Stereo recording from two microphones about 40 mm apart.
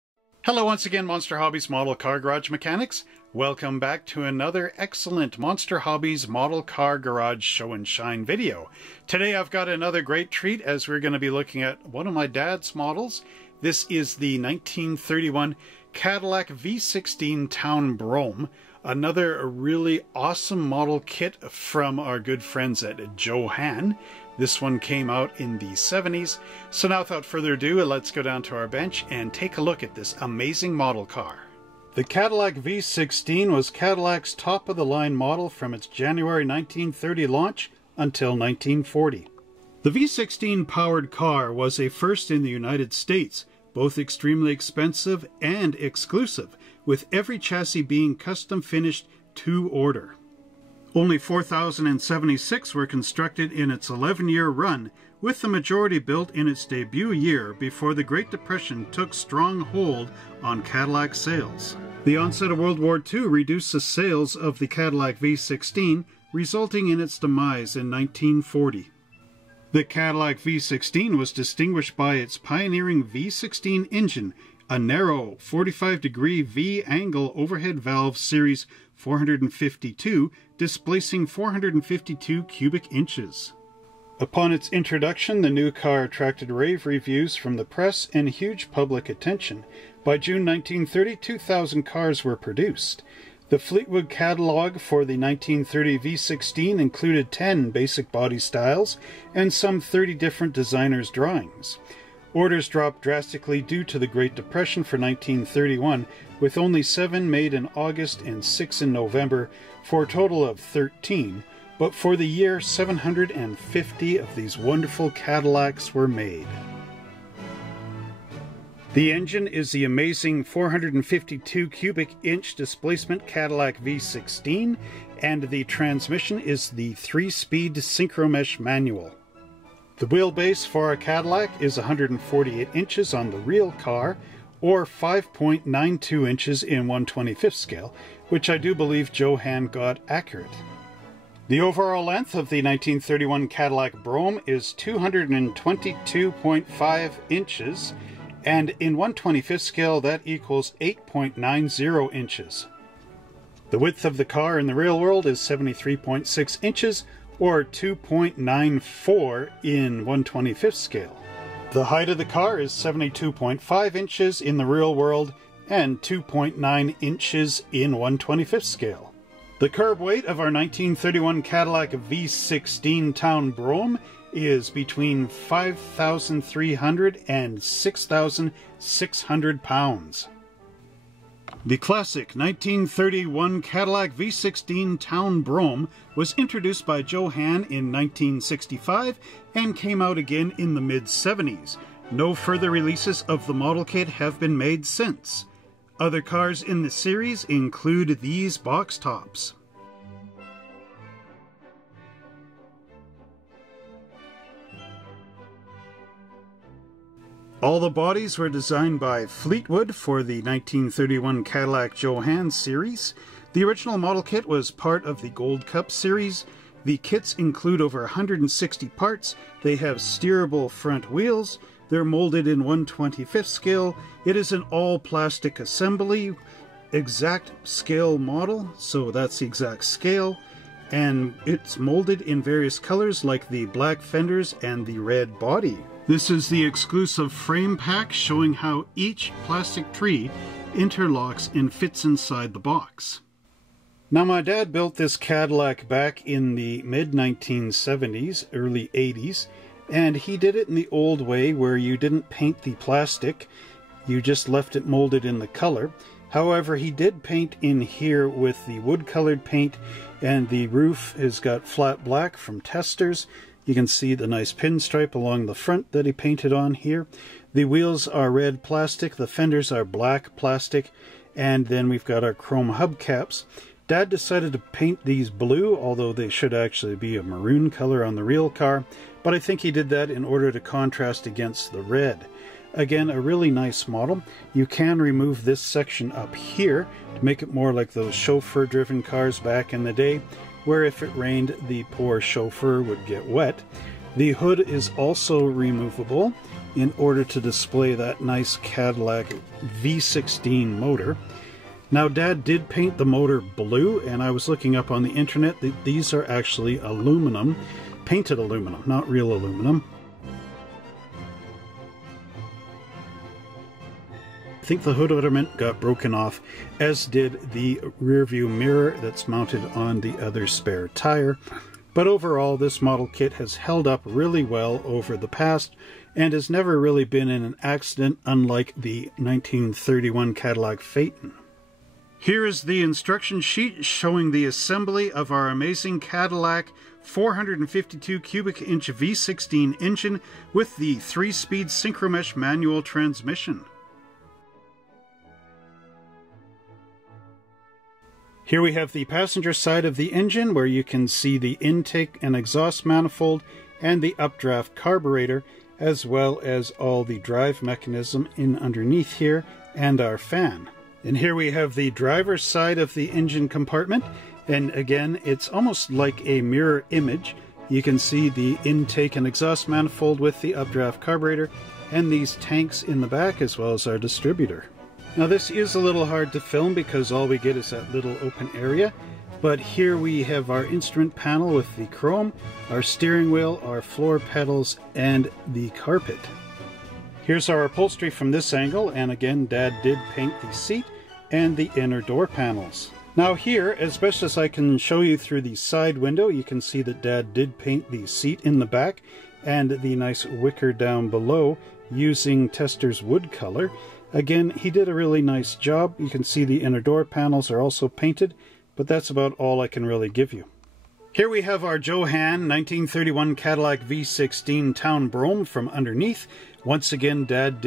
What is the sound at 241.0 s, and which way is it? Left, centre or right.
Speech, centre.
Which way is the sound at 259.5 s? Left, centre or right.
Left.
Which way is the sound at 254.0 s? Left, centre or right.
Left.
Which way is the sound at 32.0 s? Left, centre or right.
Left.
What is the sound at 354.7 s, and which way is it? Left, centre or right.
Speech, left.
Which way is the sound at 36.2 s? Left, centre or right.
Left.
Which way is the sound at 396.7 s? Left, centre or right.
Left.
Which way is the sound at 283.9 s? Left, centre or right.
Left.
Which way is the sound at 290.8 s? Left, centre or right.
Left.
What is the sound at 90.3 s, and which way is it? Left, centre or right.
Speech, centre.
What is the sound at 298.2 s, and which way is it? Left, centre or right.
Speech, left.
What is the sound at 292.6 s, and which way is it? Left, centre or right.
Speech, centre.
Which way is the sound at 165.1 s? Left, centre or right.
Centre.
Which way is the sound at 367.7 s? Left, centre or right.
Left.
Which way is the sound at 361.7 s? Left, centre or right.
Left.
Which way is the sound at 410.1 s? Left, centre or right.
Left.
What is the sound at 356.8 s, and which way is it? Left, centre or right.
Speech, left.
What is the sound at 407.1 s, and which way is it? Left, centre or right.
Speech, left.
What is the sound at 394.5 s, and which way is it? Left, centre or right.
Speech, left.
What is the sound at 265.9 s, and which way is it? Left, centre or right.
Speech, left.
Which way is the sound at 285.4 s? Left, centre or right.
Left.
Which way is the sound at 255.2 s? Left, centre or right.
Left.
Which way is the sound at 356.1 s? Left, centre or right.
Left.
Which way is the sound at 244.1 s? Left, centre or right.
Left.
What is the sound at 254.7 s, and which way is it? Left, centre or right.
Speech, left.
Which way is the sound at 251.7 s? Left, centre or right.
Left.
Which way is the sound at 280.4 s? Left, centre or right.
Left.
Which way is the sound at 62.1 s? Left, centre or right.
Centre.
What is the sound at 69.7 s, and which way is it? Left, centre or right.
A man's voice, left.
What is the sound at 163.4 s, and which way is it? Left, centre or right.
Speech, centre.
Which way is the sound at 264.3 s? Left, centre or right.
Centre.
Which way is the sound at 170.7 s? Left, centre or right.
Left.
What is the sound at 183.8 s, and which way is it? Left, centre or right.
Speech, left.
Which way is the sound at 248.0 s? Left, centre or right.
Left.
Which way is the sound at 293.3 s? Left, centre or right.
Left.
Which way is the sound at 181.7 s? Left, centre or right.
Left.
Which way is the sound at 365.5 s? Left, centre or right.
Left.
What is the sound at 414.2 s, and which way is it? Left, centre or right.
A man's voice, left.